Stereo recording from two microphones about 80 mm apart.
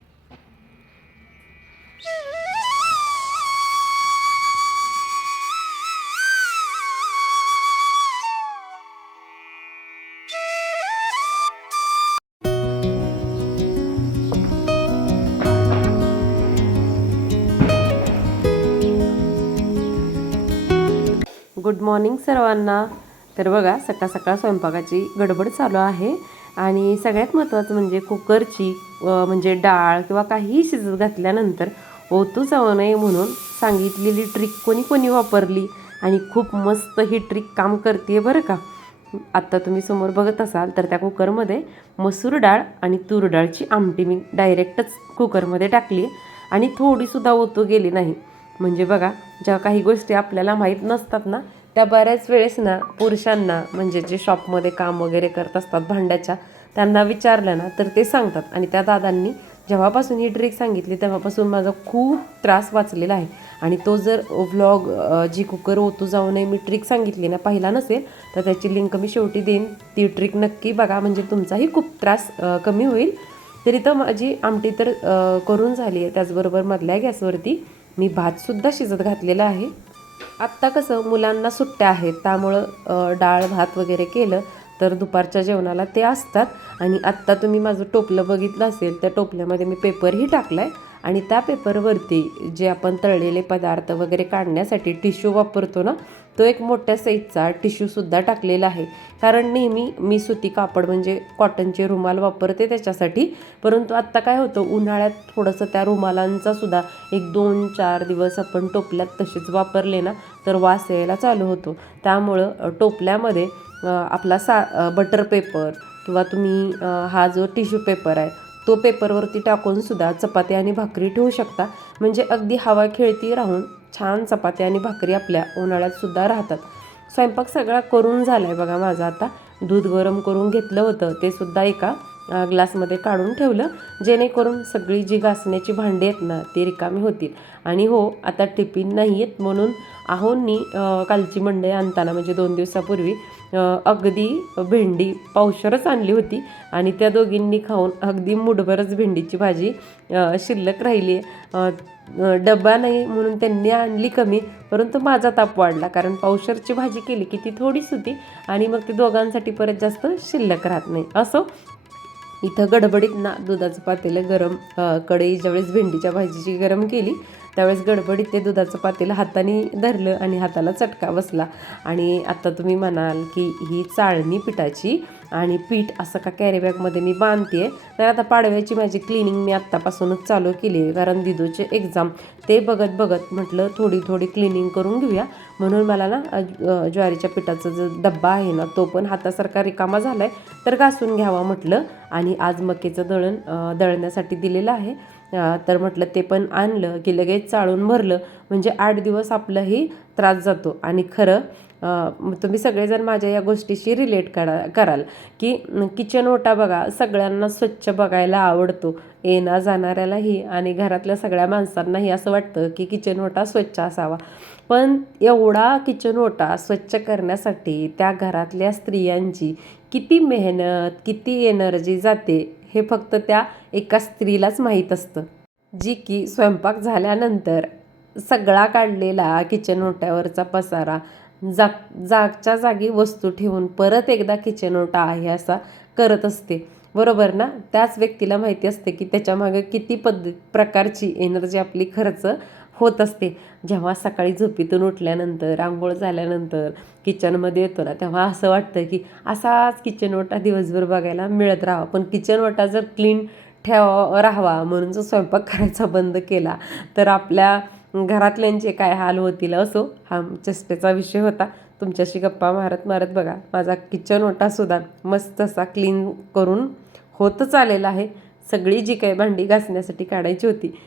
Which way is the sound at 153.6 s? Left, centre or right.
Right.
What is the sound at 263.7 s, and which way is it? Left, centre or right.
A woman's voice, right.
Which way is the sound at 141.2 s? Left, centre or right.
Right.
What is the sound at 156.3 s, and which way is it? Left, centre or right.
Speech, right.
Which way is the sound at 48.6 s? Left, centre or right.
Centre.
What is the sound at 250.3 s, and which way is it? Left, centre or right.
A woman's voice, right.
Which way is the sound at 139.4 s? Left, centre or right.
Centre.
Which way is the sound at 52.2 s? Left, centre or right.
Right.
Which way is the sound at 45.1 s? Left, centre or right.
Centre.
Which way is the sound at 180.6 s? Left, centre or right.
Right.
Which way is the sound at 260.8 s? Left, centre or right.
Right.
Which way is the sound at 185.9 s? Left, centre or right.
Right.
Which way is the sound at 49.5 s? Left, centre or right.
Centre.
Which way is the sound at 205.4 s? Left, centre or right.
Right.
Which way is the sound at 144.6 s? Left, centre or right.
Right.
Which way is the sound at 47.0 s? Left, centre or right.
Right.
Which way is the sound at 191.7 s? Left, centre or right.
Right.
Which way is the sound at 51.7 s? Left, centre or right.
Right.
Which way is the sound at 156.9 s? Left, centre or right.
Right.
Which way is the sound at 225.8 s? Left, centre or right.
Right.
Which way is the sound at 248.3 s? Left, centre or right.
Right.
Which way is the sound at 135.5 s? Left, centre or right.
Right.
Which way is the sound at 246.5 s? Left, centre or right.
Right.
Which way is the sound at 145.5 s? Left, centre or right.
Right.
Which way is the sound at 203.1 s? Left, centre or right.
Right.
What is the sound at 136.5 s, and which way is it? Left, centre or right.
Speech, right.